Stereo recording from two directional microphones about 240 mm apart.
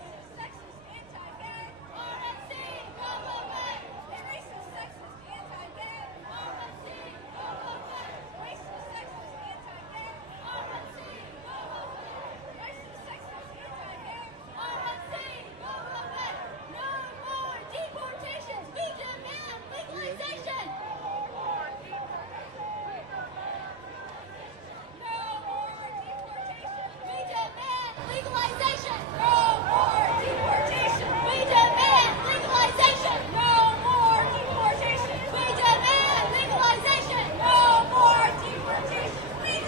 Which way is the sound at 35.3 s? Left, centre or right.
Right.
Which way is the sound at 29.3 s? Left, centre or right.
Right.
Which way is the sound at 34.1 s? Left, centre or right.
Right.